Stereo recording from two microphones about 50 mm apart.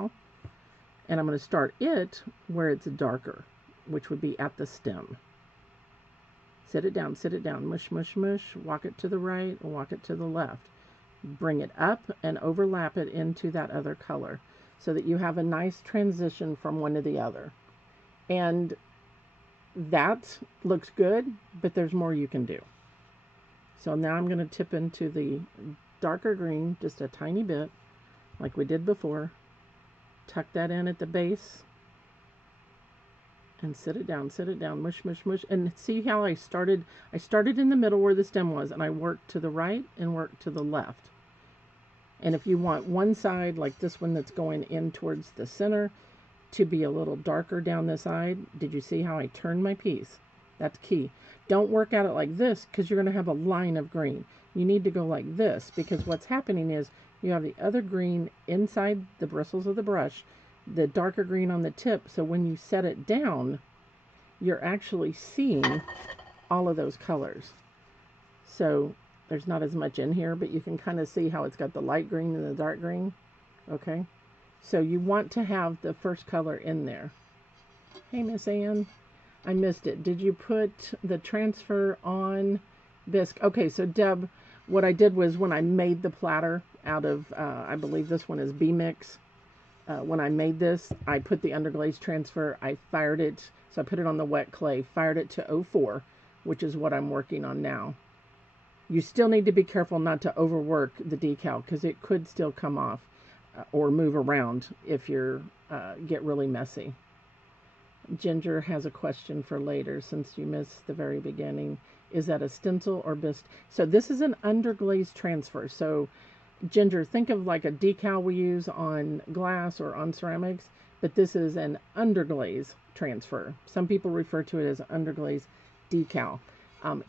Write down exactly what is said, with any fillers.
and I'm going to start it where it's darker, which would be at the stem. Sit it down, sit it down, mush, mush, mush, walk it to the right, walk it to the left. Bring it up and overlap it into that other color so that you have a nice transition from one to the other. And that looks good, but there's more you can do. So now I'm going to tip into the darker green just a tiny bit, like we did before. Tuck that in at the base and sit it down, sit it down, mush, mush, mush. And see how I started? I started in the middle where the stem was, and I worked to the right and worked to the left. And if you want one side, like this one that's going in towards the center, to be a little darker down the side, did you see how I turned my piece? That's key. Don't work at it like this, because you're going to have a line of green. You need to go like this, because what's happening is you have the other green inside the bristles of the brush, the darker green on the tip, so when you set it down, you're actually seeing all of those colors. So there's not as much in here, but you can kind of see how it's got the light green and the dark green. Okay, so you want to have the first color in there. Hey, Miss Ann, I missed it. Did you put the transfer on bisque? Okay, so Deb, what I did was when I made the platter out of, uh, I believe this one is B-Mix. Uh, when I made this, I put the underglaze transfer, I fired it, so I put it on the wet clay, fired it to oh four, which is what I'm working on now. You still need to be careful not to overwork the decal, because it could still come off uh, or move around if you uh, get really messy. Ginger has a question for later, since you missed the very beginning. Is that a stencil or bisque? So this is an underglaze transfer. So Ginger, think of like a decal we use on glass or on ceramics, but this is an underglaze transfer. Some people refer to it as underglaze decal. Um,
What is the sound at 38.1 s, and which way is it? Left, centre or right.
Speech, right.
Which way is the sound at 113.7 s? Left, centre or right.
Right.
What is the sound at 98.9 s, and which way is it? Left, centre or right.
Speech, right.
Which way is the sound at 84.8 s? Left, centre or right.
Right.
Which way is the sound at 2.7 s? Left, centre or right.
Right.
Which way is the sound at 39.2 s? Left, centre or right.
Right.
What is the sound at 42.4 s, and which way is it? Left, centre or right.
Speech, right.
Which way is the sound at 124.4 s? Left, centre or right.
Right.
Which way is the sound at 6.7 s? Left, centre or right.
Right.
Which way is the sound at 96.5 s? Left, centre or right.
Right.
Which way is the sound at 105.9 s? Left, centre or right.
Right.